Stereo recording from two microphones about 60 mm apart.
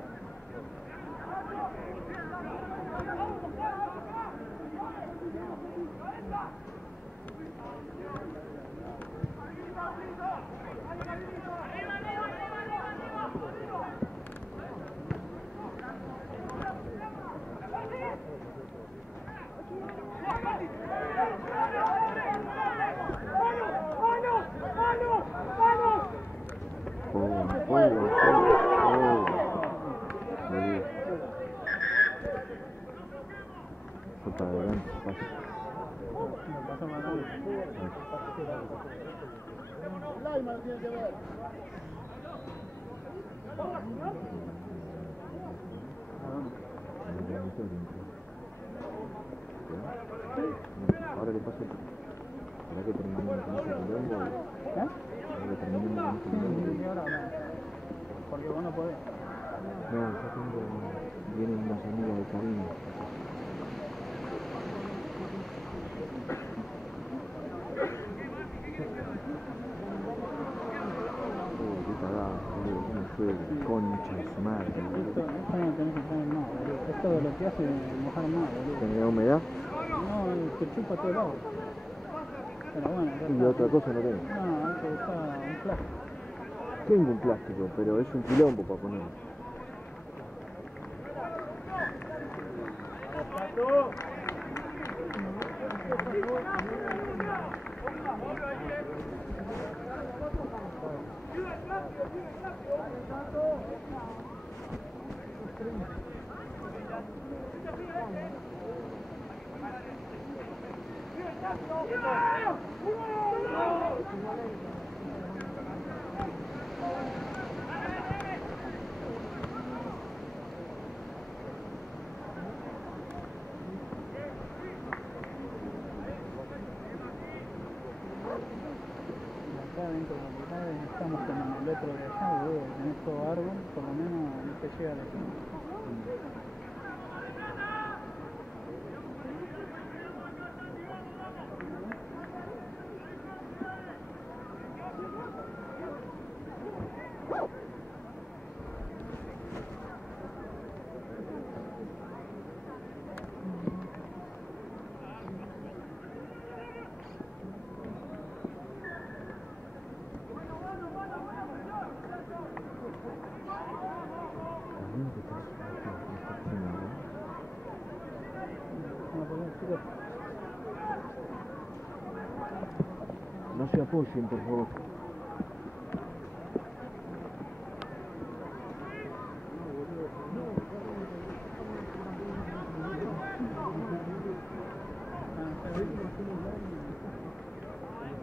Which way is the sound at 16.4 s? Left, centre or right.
Left.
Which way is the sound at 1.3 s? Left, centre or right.
Centre.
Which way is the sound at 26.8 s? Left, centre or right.
Centre.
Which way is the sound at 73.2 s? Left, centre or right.
Centre.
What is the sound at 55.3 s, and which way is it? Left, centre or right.
Speech, centre.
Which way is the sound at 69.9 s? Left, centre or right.
Centre.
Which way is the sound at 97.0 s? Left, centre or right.
Centre.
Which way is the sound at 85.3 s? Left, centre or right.
Centre.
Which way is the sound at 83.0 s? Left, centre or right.
Centre.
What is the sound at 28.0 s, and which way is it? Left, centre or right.
Chatter, centre.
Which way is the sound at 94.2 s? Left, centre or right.
Left.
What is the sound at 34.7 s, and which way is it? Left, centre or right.
Speech, left.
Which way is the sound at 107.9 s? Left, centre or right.
Centre.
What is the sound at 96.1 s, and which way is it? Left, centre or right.
Speech, centre.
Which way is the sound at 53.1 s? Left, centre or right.
Centre.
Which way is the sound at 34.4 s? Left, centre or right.
Centre.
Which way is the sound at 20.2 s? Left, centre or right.
Centre.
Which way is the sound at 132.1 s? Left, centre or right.
Centre.